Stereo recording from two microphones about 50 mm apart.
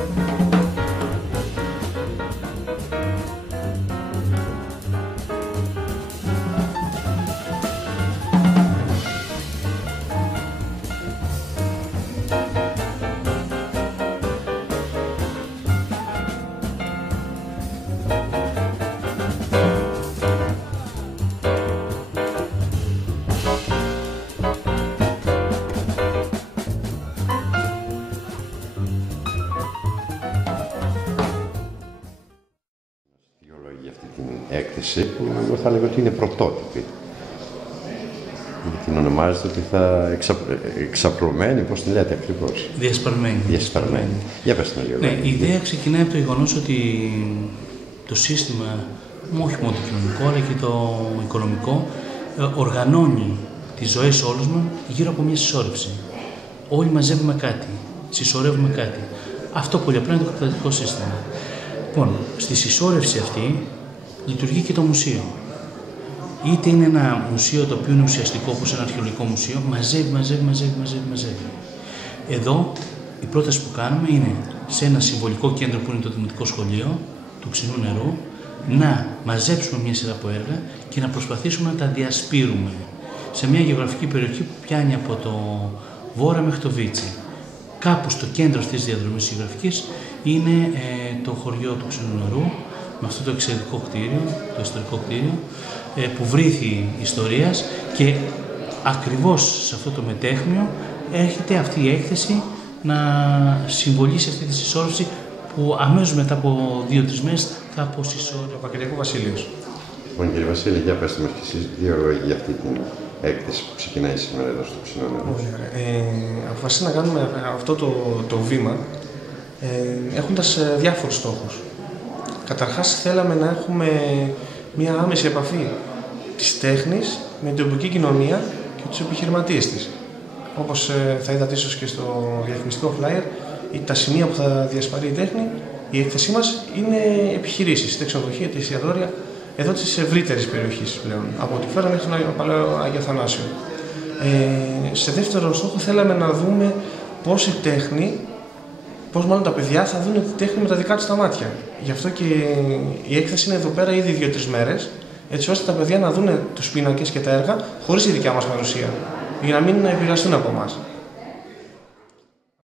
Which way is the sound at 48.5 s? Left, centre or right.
Centre.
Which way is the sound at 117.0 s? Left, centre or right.
Centre.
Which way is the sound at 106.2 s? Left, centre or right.
Centre.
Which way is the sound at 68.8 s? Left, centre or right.
Centre.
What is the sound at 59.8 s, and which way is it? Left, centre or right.
A man's voice, centre.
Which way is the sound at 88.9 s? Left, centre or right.
Centre.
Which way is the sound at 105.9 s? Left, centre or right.
Left.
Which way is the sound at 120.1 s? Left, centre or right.
Centre.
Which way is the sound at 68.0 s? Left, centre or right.
Left.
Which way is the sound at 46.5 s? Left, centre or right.
Left.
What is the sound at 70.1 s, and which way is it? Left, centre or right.
A man's voice, centre.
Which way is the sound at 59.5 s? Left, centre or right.
Left.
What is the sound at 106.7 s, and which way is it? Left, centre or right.
Speech, left.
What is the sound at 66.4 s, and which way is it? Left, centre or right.
A man's voice, left.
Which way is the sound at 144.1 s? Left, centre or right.
Centre.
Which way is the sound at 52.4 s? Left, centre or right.
Left.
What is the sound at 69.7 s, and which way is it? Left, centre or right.
A man's voice, left.